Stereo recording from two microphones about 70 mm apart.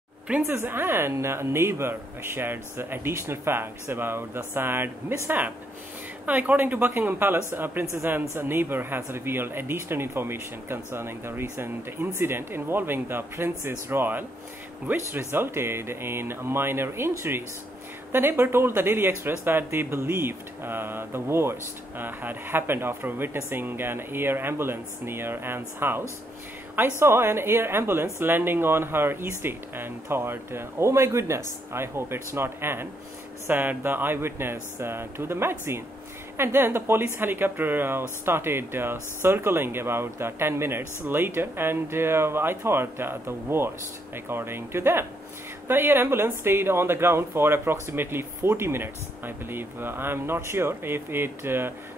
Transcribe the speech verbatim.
Princess Anne, a neighbor, shares additional facts about the sad mishap. According to Buckingham Palace, uh, Princess Anne's neighbor has revealed additional information concerning the recent incident involving the Princess Royal, which resulted in minor injuries. The neighbor told the Daily Express that they believed uh, the worst uh, had happened after witnessing an air ambulance near Anne's house. "I saw an air ambulance landing on her estate and thought, uh, oh my goodness, I hope it's not Anne," said the eyewitness uh, to the magazine. And then the police helicopter uh, started uh, circling about uh, ten minutes later, and uh, I thought uh, the worst, according to them. The air ambulance stayed on the ground for approximately forty minutes, I believe. Uh, I'm not sure if it uh,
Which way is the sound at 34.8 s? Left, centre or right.
Right.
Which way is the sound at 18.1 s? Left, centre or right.
Right.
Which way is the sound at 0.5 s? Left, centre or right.
Right.